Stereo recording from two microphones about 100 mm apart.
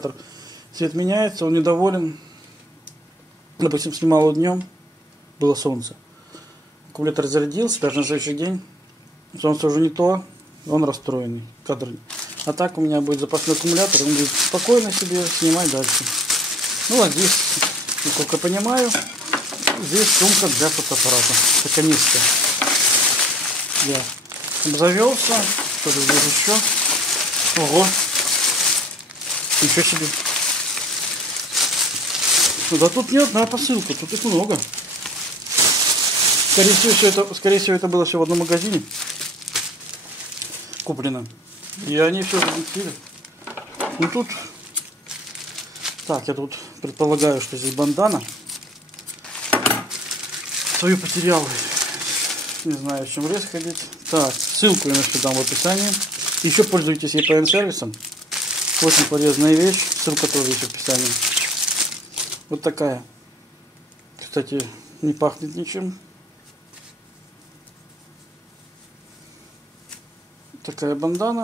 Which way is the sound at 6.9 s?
40° right (ahead or behind).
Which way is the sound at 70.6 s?
35° right (ahead or behind).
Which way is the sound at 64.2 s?
35° right (ahead or behind).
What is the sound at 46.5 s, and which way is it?
Speech, 30° right (ahead or behind).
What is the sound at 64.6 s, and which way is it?
Speech, 35° right (ahead or behind).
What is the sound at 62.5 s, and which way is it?
Speech, 35° right (ahead or behind).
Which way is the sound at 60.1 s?
5° right (ahead or behind).